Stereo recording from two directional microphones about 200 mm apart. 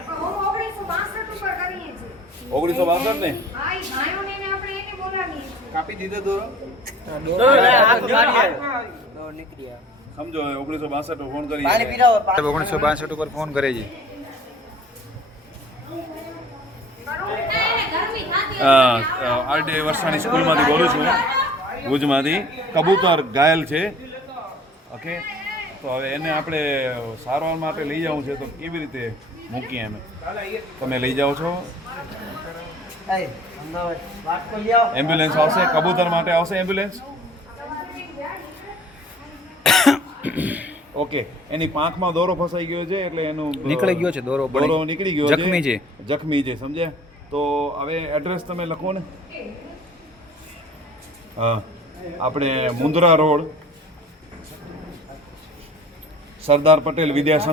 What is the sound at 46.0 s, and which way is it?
A man's voice, 25° right (ahead or behind).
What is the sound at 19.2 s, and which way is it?
Speech, 5° right (ahead or behind).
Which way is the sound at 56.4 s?
30° right (ahead or behind).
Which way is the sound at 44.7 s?
25° right (ahead or behind).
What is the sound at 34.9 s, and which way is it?
Speech, 10° right (ahead or behind).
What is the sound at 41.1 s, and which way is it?
A man's voice, 25° right (ahead or behind).